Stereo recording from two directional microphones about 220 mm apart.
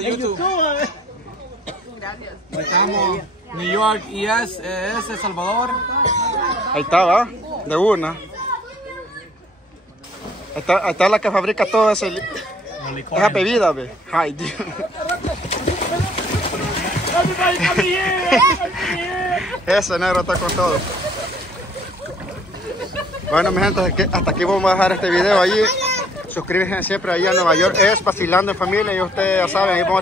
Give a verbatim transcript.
YouTube. Gracias. Estamos New York y es, es El Salvador. Ahí está, ¿va? De una. Ahí está, ahí está la que fabrica todo ese, esa bebida, ve. Ay, Dios. Ese negro está con todo. Bueno, mi gente, hasta aquí vamos a dejar este video allí. Suscríbanse siempre ahí a Nueva York. Es Vacilando en Familia y ustedes ya saben, ahí vamos a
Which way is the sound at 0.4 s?
35° left (ahead or behind).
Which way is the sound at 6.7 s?
5° left (ahead or behind).